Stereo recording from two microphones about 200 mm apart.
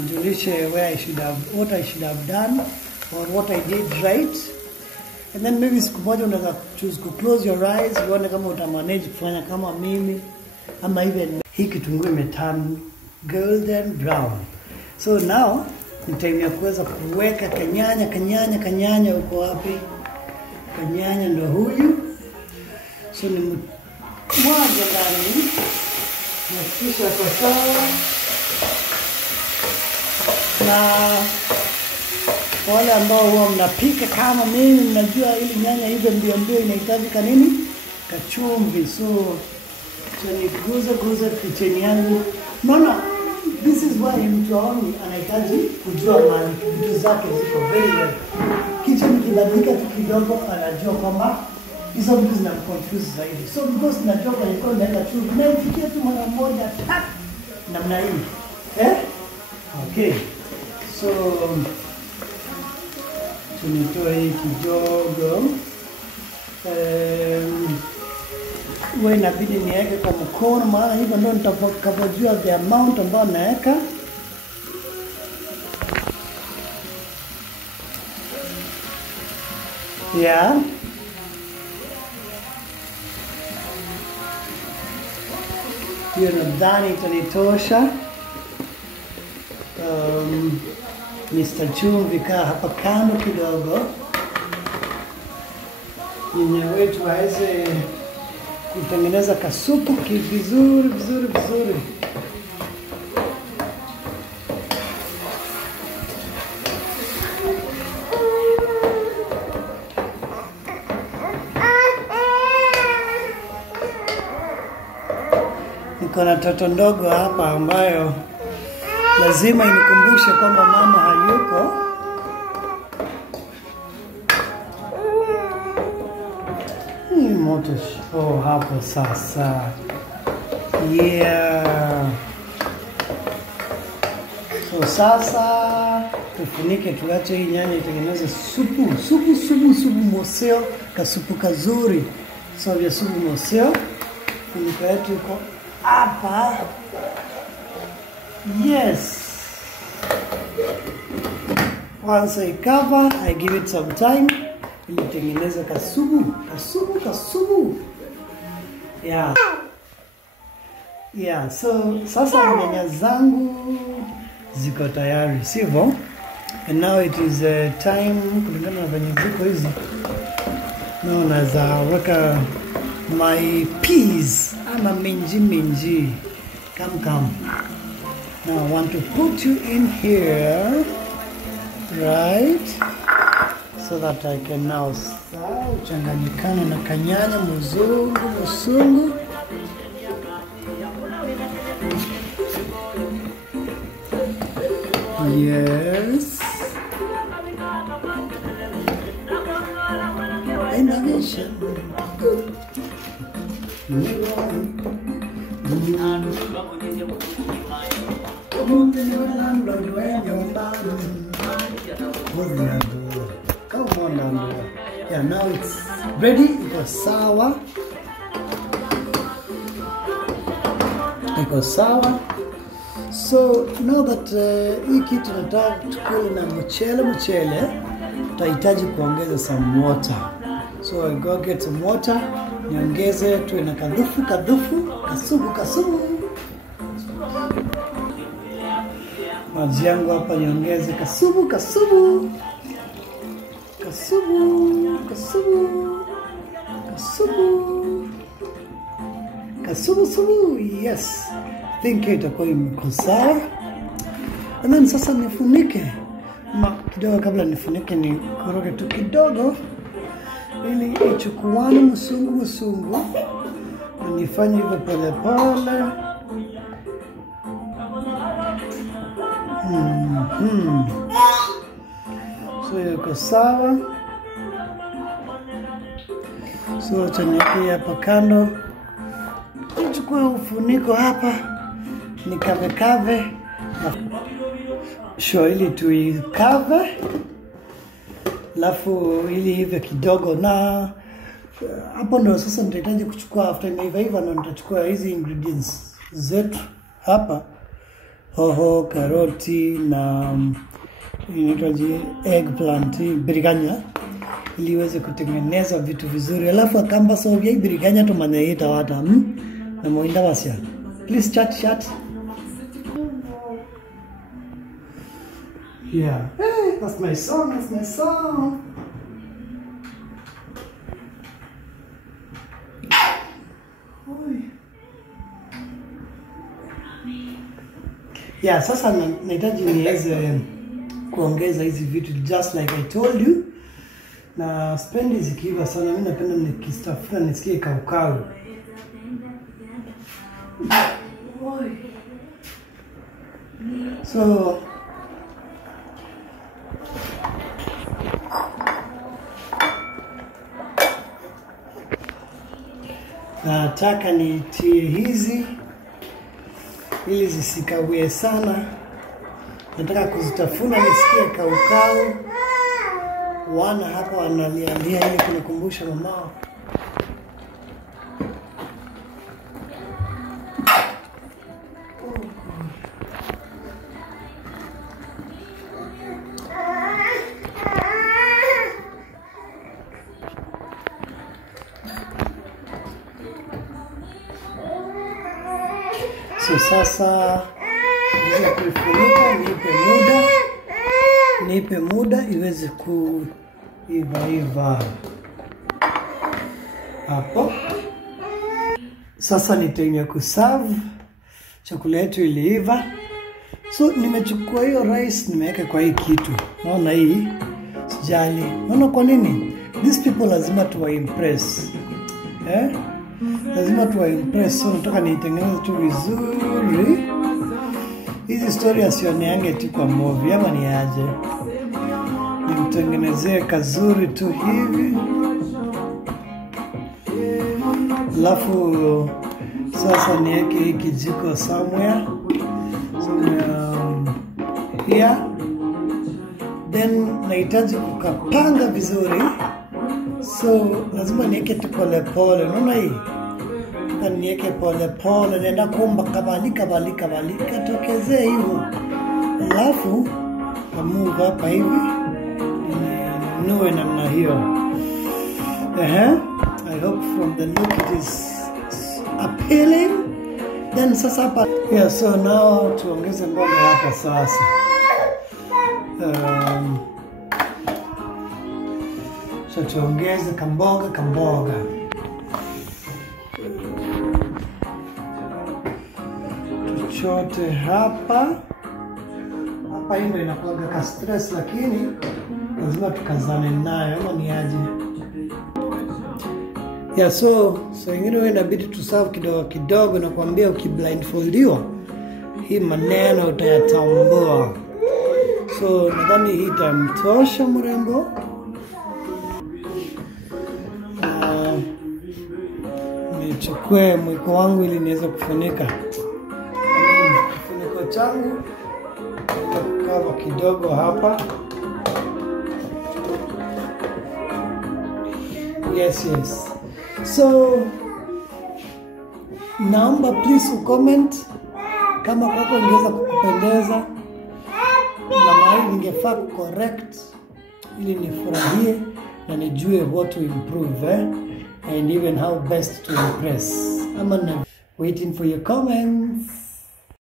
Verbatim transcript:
to reach uh, where I should have, what I should have done or what I did right. And then maybe siku moja unaweza choose to close your eyes, uone kama utamanage kufanya kama mimi, ama even hii kitunguu imeturn golden brown. So now ni time ya kuweza kuweka kanyanya, kanyanya, kanyanya uko wapi? Kanyanya ndo huyu. So ni mwaga ndani. Na kisha kwa sawa. Na wale ambao huwa mnapika kama mimi mnajua ili nyanya hivyo mbio mbio inahitaji kanini? Kachumvi. So so niguze guze kicheni yangu. Mona, this is why mtu aoni anahitaji kujua mali vitu zake ziko very well. Kitchen kibadilika tu kidogo anajua kwamba hizo vitu zina confuse zaidi. So because najua kwa nilikuwa naenda chumvi na nifikia tu mara moja tak namna hii. Eh? Okay. So tunitoa hii kidogo. Um, Uwe inabidi niweke kwa mkono maana hivyo ndio nitakapojua the amount ambayo naweka. Yeah. Hiyo nadhani itanitosha. Um, Mister Chumvi kaa hapa kando kidogo. Yenye wetu waweze kutengeneza kasupu vizuri vizuri vizuri. Niko na toto ndogo hapa ambayo lazima inikumbushe kwamba mama hayuko. Moto show hapo sasa. Yeah. So sasa tufunike tuache hii nyanya itengeneze supu, supu supu supu moseo, kasupu kazuri. So vya supu moseo funiko yetu iko hapa. Yes. Once I cover, I give it some time. Ili tengeneza kasubu, kasubu, kasubu. Yeah. Yeah, so sasa nyanya zangu ziko tayari, sivyo? And now it is uh, time kulingana na venye ziko hizi. No, naza weka my peas ama minji minji. Come, come. Now I want to put you in here, right? So that I can now start changanyikana na kanyanya mzungu msungu. Yes. Innovation. Come on, Nando. Yeah, now it's ready. Iko sawa. Iko sawa. So now that hii uh, kitu nataka tukule na mchele mchele, tutahitaji kuongeza some water. So I go get some water, niongeze tuwe na kadhufu kadhufu, kasubu kasubu. Maji yangu hapa niongeze kasubu kasubu. Kasubu, kasubu, kasubu, kasubu, subu, yes. Think itakuwa iko sawa. And then sasa nifunike. Ma kidogo kabla nifunike ni koroge tu kidogo. Ili ichukuane msungu msungu. Na nifanye hivyo pole pole. Hmm, hmm. So iko sawa. So chanyaki hapa kando. Chukua ufuniko hapa. Nikave kave. Show ili tuikave. Alafu ili hivyo kidogo, na hapo ndio sasa nitahitaji kuchukua, after imeiva iva na nitachukua hizi ingredients zetu hapa, hoho, karoti na inaitwaje eggplant, biriganya, ili iweze kutengeneza vitu vizuri. Alafu akamba so ya biriganya to manyaita wata hmm? na moinda wasia. Please chat chat. Yeah. Hey, that's my song, that's my song. Yeah, sasa nahitaji niweze kuongeza hizi vitu just like I told you. Na spendi zikiiva sana, mimi napenda nikistafuna nisikie kaukau. So nataka nitie hizi ili zisikawie sana. Nataka kuzitafuna nisikie kaukau. Wana hapa wanalialia ili kunikumbusha mamao. So sasa niweze kuifunika, nipe muda, nipe muda iweze kuiva iva hapo. Sasa ni time ya kuserve. Chakula yetu iliiva. So nimechukua hiyo rice nimeweka kwa hii kitu. Naona hii sijali. Naona kwa nini? These people lazima tuwa impress. Eh? Lazima tuwa impress. So nataka niitengeneze tu vizuri. Hizi story asioneange tu kwa movie ama ni aje. Nimtengenezee kazuri tu hivi. Alafu sasa niweke hii kijiko somewhere. Somewhere um, here. Then nahitaji kukapanga vizuri. So lazima niweke tu pole pole. Unaona hii? Na niweke pole pole, nenda kuomba kabali kabali kabali katokezee hivyo. Alafu kamove hapa hivi. Niwe namna hiyo. Ehe. I hope from the look it is appealing. Then sasa hapa. Yeah, so now tuongeze mboga hapa sasa. Um, so tuongeze kamboga kamboga. Tuchote hapa. Hapa hii ndio inakuwa ka stress, lakini lazima tukazane nayo ama ni aje. Yeah, so so ingine wewe inabidi tuserve kidogo kidogo, na kuambia ukiblindfoldiwa hii maneno utayatambua. So nadhani hii itamtosha mrembo. Uh, nichukue mwiko wangu ili niweze kufunika. Kifuniko changu kama kidogo hapa. Yes, yes. So naomba please ucomment kama kwako ingeweza kukupendeza na mahali ningefaa correct ili nifurahie na nijue what to improve eh? And even how best to impress. I'm waiting for your comments.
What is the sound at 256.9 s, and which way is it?
Speech, 45° left (ahead or behind).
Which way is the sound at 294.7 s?
25° left (ahead or behind).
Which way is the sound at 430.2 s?
50° left (ahead or behind).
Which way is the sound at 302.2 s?
30° left (ahead or behind).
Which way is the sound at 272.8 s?
40° left (ahead or behind).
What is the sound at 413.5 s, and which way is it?
Speech, 45° left (ahead or behind).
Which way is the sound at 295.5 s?
15° left (ahead or behind).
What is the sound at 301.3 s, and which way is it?
Mantra, 30° left (ahead or behind).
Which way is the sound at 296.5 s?
35° left (ahead or behind).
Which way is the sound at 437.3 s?
45° left (ahead or behind).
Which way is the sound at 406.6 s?
40° left (ahead or behind).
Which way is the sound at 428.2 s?
45° left (ahead or behind).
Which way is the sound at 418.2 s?
45° left (ahead or behind).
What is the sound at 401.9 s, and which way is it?
Speech, 35° left (ahead or behind).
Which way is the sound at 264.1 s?
40° left (ahead or behind).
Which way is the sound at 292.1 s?
55° left (ahead or behind).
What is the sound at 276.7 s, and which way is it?
Speech, 45° left (ahead or behind).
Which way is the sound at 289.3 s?
45° left (ahead or behind).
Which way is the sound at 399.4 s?
25° left (ahead or behind).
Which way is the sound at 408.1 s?
40° left (ahead or behind).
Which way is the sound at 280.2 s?
40° left (ahead or behind).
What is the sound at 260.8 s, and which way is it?
Speech, 45° left (ahead or behind).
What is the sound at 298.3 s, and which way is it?
Mantra, 30° left (ahead or behind).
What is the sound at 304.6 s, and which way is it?
Speech, 40° left (ahead or behind).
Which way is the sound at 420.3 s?
40° left (ahead or behind).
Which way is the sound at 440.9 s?
45° left (ahead or behind).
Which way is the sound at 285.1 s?
45° left (ahead or behind).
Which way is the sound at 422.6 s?
45° left (ahead or behind).